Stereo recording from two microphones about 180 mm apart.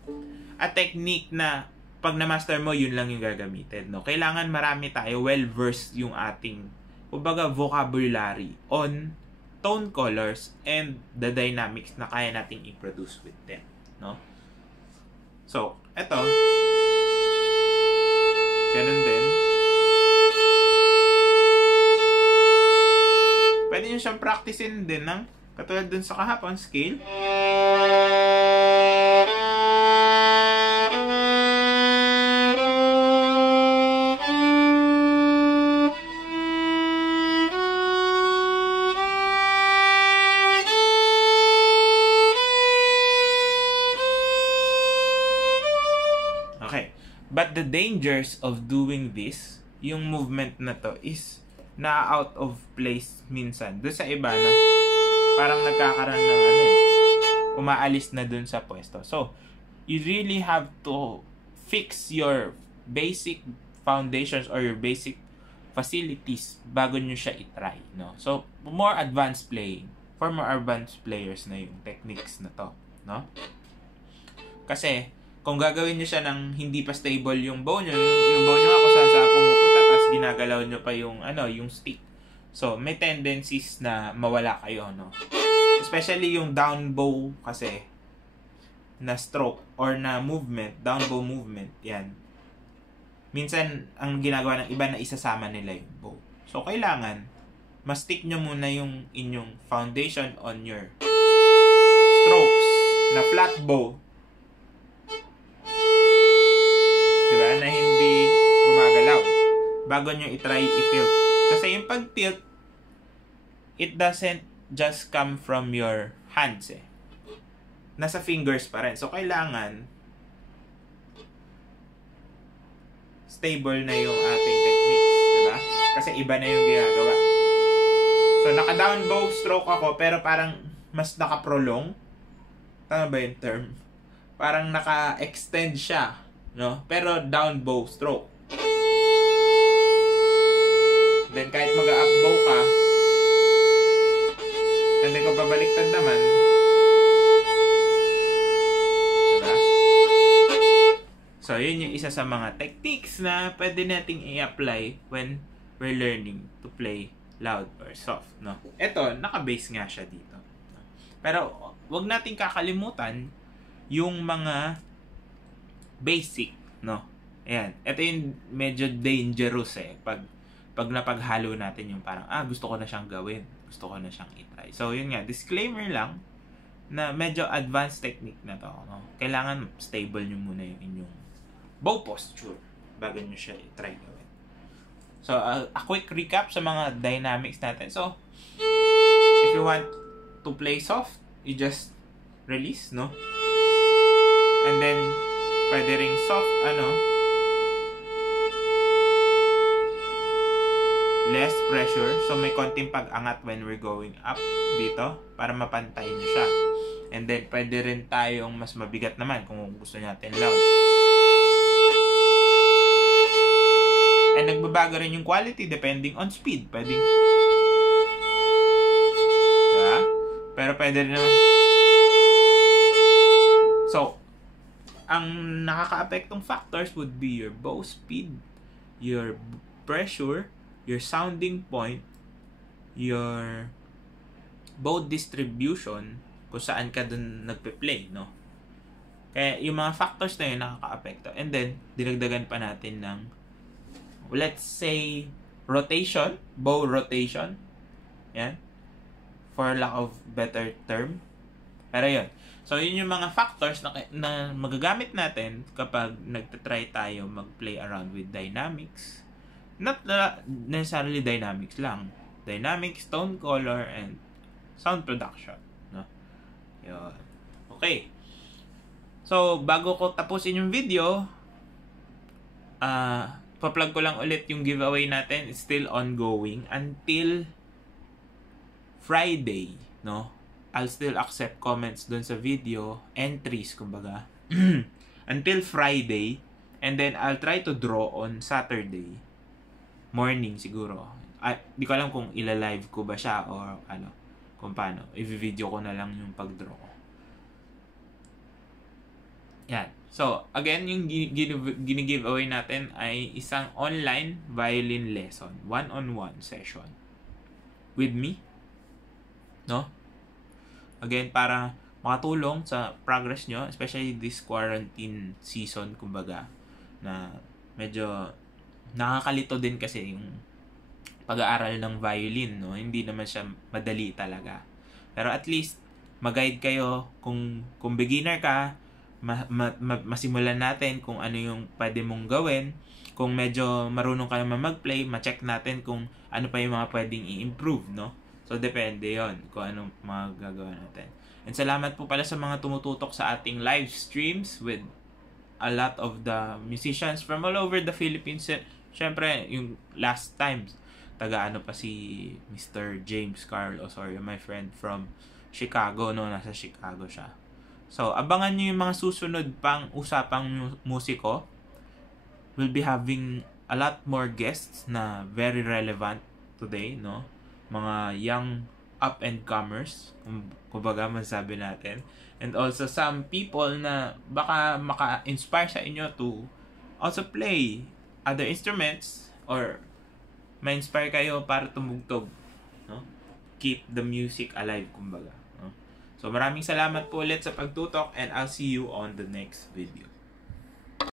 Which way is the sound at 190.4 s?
5° right (ahead or behind).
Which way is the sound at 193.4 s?
5° left (ahead or behind).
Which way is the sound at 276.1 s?
5° right (ahead or behind).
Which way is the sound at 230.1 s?
Centre (ahead or behind).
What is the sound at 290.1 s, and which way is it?
A man's voice, centre (ahead or behind).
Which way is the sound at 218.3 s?
35° left (ahead or behind).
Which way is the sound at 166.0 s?
Centre (ahead or behind).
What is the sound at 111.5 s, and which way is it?
Speech, centre (ahead or behind).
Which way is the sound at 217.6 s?
10° left (ahead or behind).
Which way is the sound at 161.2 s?
5° right (ahead or behind).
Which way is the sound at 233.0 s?
Centre (ahead or behind).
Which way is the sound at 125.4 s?
5° left (ahead or behind).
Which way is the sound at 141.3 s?
5° left (ahead or behind).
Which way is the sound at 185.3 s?
5° right (ahead or behind).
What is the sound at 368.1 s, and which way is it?
A man's voice, 5° right (ahead or behind).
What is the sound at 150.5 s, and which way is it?
Music, 15° left (ahead or behind).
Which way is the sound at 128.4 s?
Centre (ahead or behind).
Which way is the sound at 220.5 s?
Centre (ahead or behind).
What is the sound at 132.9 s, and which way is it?
Speech, centre (ahead or behind).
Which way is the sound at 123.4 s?
Centre (ahead or behind).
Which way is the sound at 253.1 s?
Centre (ahead or behind).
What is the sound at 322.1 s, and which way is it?
Speech, centre (ahead or behind).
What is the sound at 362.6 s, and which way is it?
Speech, centre (ahead or behind).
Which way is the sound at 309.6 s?
Centre (ahead or behind).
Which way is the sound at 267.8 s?
5° right (ahead or behind).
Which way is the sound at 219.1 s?
10° left (ahead or behind).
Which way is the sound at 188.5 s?
5° left (ahead or behind).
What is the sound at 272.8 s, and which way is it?
Speech, centre (ahead or behind).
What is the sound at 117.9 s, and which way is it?
Speech, centre (ahead or behind).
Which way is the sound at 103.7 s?
5° left (ahead or behind).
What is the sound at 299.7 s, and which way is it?
Speech, centre (ahead or behind).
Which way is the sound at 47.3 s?
5° right (ahead or behind).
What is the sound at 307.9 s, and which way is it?
Speech, centre (ahead or behind).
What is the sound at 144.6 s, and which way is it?
Music, 10° left (ahead or behind).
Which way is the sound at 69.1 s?
Centre (ahead or behind).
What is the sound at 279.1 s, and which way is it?
A man's voice, centre (ahead or behind).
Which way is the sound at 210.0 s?
Centre (ahead or behind).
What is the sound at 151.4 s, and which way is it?
Speech, centre (ahead or behind).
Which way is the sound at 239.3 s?
5° right (ahead or behind).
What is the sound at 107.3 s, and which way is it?
Music, 5° right (ahead or behind).